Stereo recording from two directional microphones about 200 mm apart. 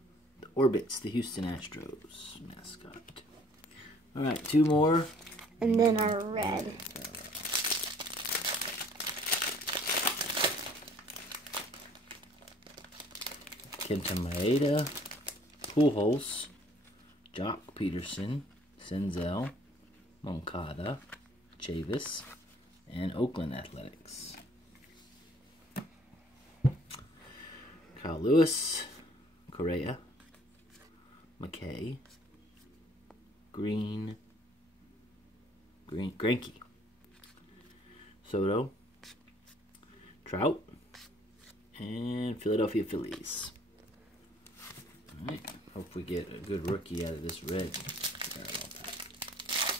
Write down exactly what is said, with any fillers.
The Orbits, the Houston Astros mascot. All right, two more. And then our red. Kenta Maeda, Pujols, Jock Peterson, Senzel, Moncada, Chavis, and Oakland Athletics. Kyle Lewis, Correa, McKay, Green, Green, Greinke, Soto, Trout, and Philadelphia Phillies. All right, hope we get a good rookie out of this red.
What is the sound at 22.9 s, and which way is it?
Speech, 25° left (ahead or behind).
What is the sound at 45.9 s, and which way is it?
Speech, 30° left (ahead or behind).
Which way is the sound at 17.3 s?
25° left (ahead or behind).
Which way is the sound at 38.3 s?
25° left (ahead or behind).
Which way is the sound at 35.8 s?
25° left (ahead or behind).